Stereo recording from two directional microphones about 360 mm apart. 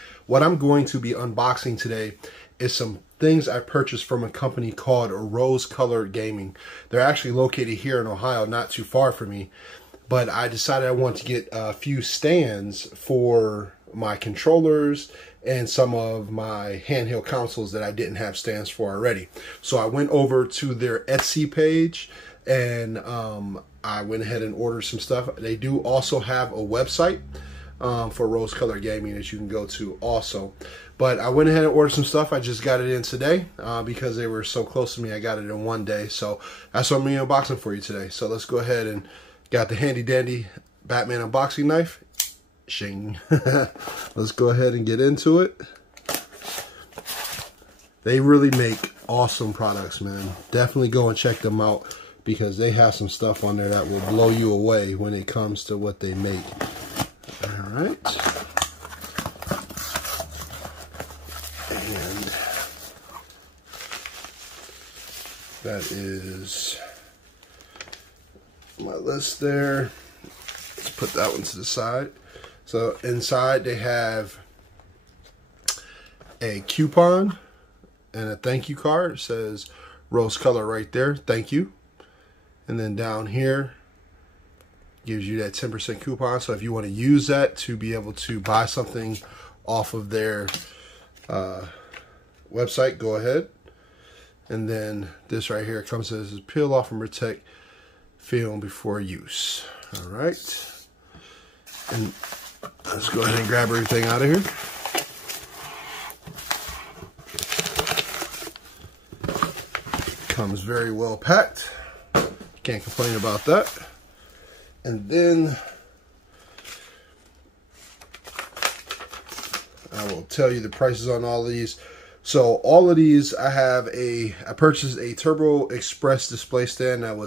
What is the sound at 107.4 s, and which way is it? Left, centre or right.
Typing, centre.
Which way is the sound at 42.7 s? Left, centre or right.
Centre.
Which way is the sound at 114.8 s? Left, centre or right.
Centre.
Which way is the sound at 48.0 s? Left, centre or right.
Centre.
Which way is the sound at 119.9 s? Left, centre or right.
Centre.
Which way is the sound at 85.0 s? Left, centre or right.
Centre.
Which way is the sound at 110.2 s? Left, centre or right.
Centre.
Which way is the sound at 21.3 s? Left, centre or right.
Centre.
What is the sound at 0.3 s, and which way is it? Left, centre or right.
Speech, centre.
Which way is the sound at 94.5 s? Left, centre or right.
Centre.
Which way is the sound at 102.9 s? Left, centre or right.
Centre.